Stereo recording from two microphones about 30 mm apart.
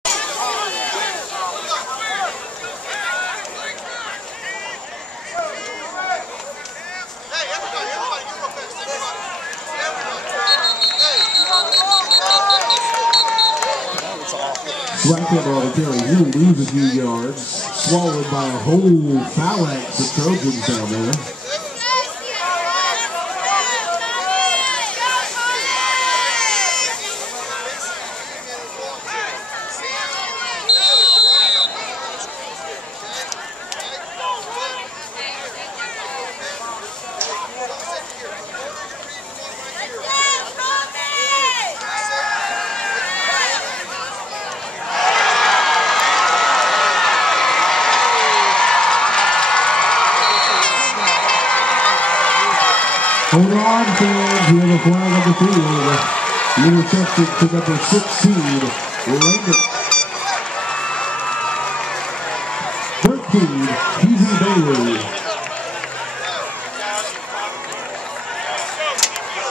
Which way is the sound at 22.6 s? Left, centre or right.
Left.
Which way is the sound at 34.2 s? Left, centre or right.
Centre.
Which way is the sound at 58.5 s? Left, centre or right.
Left.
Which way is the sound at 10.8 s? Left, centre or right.
Centre.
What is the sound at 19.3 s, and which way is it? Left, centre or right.
Speech, left.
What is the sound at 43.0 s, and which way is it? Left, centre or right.
Run, left.